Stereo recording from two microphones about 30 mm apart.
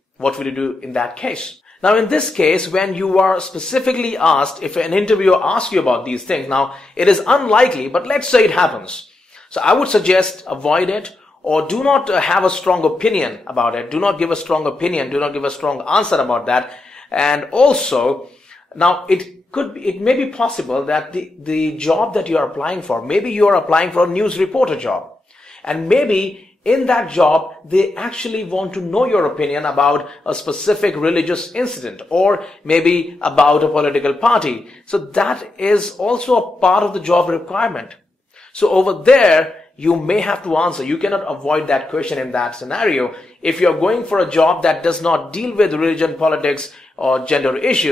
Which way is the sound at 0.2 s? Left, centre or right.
Left.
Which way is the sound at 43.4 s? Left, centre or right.
Left.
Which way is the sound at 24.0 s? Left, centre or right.
Left.